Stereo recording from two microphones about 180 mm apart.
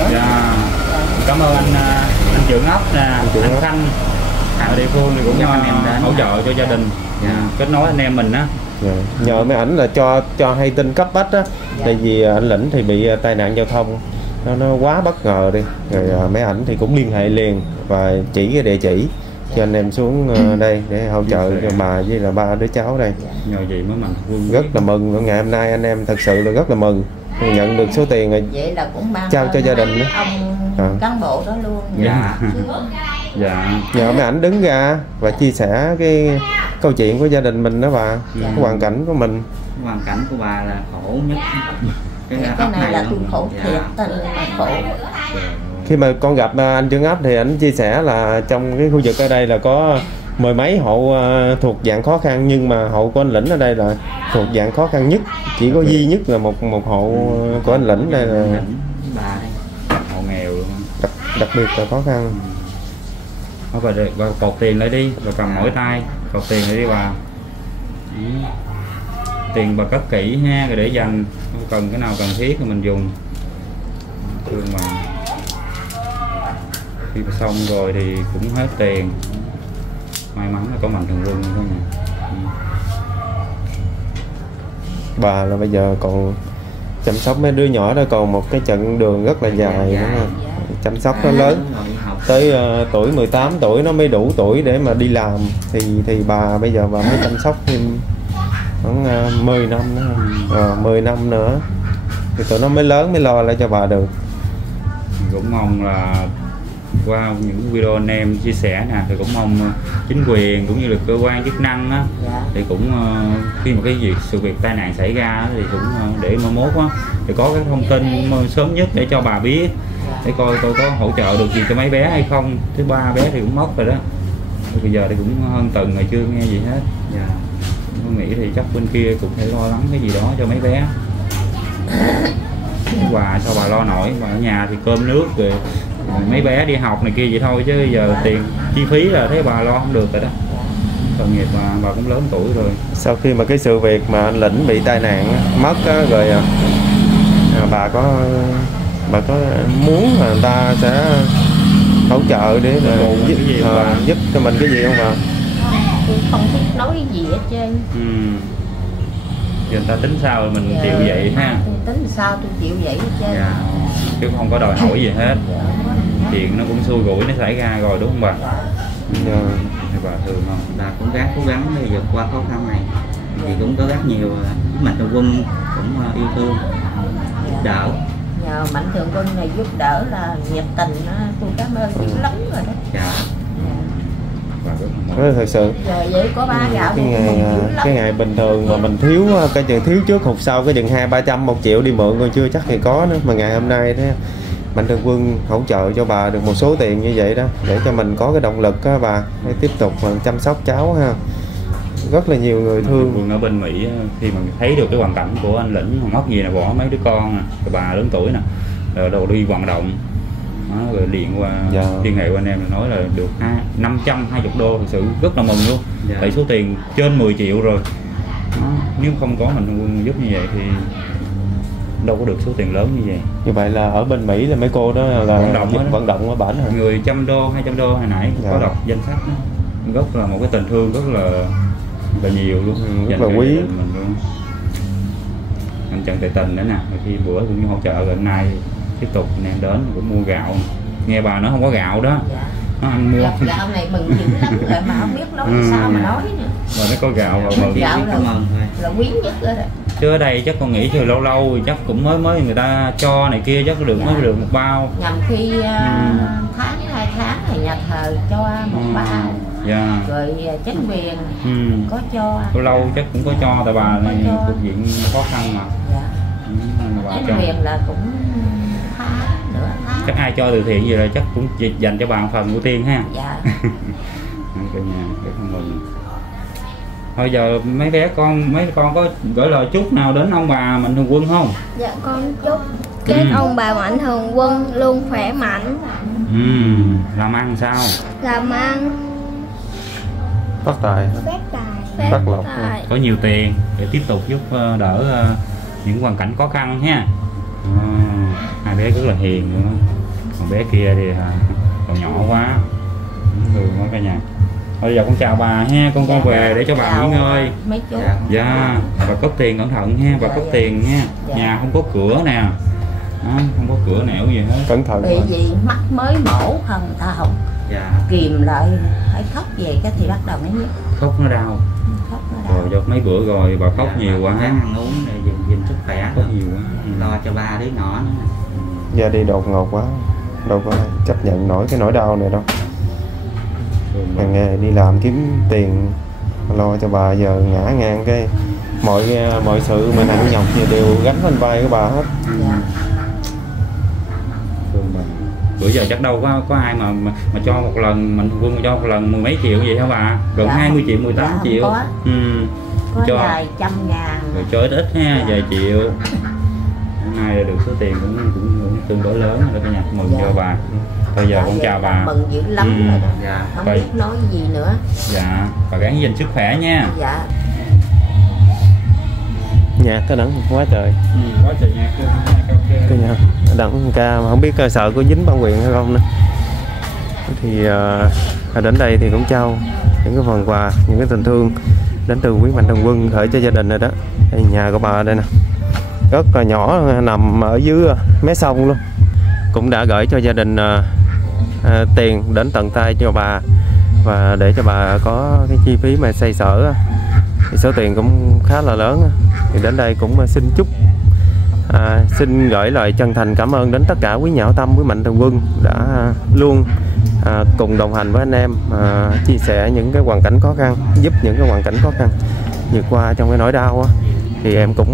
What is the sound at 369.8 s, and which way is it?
Speech, 20° right (ahead or behind).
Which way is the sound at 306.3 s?
65° right (ahead or behind).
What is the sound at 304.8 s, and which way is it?
Speech, 40° right (ahead or behind).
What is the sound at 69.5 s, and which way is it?
Speech, 80° right.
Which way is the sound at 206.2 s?
60° right (ahead or behind).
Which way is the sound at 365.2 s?
65° right (ahead or behind).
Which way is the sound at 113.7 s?
70° right (ahead or behind).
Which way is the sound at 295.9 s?
60° right (ahead or behind).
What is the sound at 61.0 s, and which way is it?
Stir, 20° right (ahead or behind).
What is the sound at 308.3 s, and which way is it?
Speech, 70° right (ahead or behind).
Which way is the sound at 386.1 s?
15° right (ahead or behind).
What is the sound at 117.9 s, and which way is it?
Speech, 65° right (ahead or behind).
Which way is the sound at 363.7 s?
55° right (ahead or behind).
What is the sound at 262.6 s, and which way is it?
Speech, 65° right (ahead or behind).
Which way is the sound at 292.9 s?
70° right (ahead or behind).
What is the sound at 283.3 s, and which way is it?
A woman's voice, centre (ahead or behind).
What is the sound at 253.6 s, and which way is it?
Speech, 60° right (ahead or behind).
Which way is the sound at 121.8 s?
65° right (ahead or behind).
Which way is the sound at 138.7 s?
70° right (ahead or behind).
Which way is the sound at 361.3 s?
50° right (ahead or behind).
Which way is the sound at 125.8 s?
70° right (ahead or behind).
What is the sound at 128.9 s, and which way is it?
Speech, 65° right (ahead or behind).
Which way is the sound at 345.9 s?
65° right (ahead or behind).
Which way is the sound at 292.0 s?
5° left (ahead or behind).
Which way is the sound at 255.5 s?
15° left (ahead or behind).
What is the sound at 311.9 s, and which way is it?
Speech, 65° right (ahead or behind).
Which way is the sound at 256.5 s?
10° left (ahead or behind).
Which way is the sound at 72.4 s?
75° right (ahead or behind).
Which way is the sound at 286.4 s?
70° right (ahead or behind).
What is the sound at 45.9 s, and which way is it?
Speech, 20° right (ahead or behind).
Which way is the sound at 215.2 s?
65° right (ahead or behind).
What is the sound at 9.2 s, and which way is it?
Speech, 25° right (ahead or behind).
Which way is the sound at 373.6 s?
15° right (ahead or behind).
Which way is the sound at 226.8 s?
70° right (ahead or behind).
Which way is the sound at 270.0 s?
60° right (ahead or behind).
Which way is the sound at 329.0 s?
15° right (ahead or behind).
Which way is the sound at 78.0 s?
65° right (ahead or behind).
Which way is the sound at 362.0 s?
10° left (ahead or behind).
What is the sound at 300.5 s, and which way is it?
Speech, 55° right (ahead or behind).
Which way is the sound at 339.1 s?
25° right (ahead or behind).